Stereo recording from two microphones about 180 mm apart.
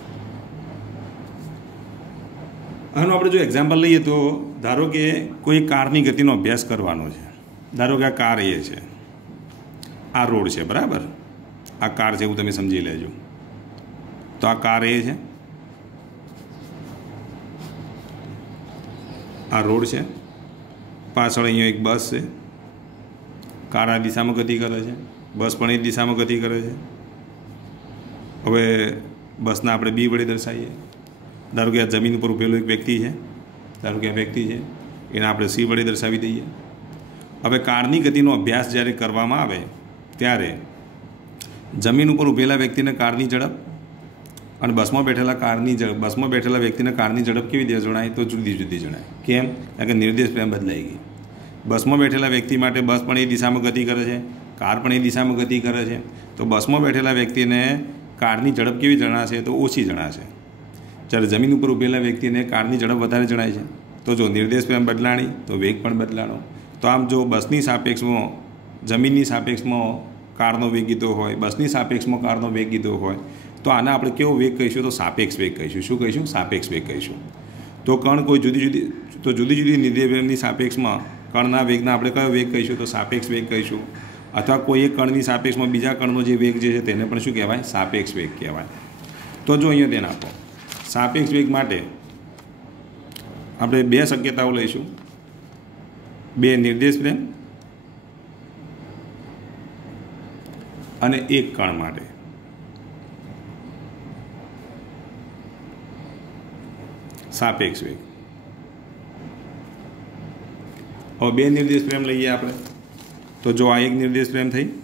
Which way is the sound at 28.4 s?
65° right (ahead or behind).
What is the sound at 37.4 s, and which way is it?
A man's voice, 60° right (ahead or behind).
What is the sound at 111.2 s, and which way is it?
A man's voice, 50° right (ahead or behind).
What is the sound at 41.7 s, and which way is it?
A man's voice, 60° right (ahead or behind).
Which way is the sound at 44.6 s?
55° right (ahead or behind).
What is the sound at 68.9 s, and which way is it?
A man's voice, 55° right (ahead or behind).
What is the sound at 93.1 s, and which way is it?
A man's voice, 55° right (ahead or behind).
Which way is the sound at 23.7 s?
55° right (ahead or behind).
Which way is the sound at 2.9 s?
55° right (ahead or behind).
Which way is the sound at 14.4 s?
60° right (ahead or behind).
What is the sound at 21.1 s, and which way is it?
A man's voice, 60° right (ahead or behind).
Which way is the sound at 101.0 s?
50° right (ahead or behind).